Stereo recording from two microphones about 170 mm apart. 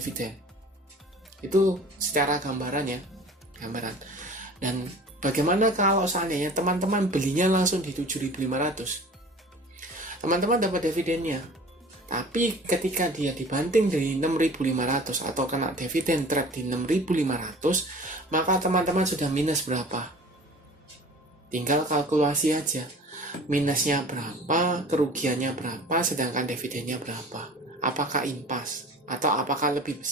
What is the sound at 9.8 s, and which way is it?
Music, 50° right (ahead or behind).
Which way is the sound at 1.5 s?
50° right (ahead or behind).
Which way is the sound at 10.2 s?
50° right (ahead or behind).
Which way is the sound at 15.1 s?
50° right (ahead or behind).